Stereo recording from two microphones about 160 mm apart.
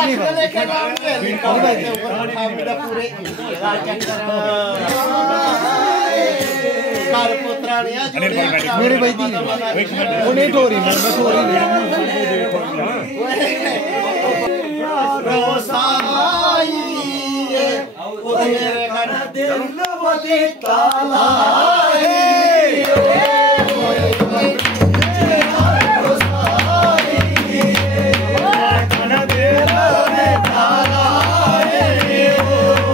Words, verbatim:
मेरे भाई दी उन्हें ठोरी मैं मैं ठोरी रोसाई उन्हें कर दिल बदी ताला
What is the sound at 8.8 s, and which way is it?
Speech, 35° right (ahead or behind).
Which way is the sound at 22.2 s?
80° left.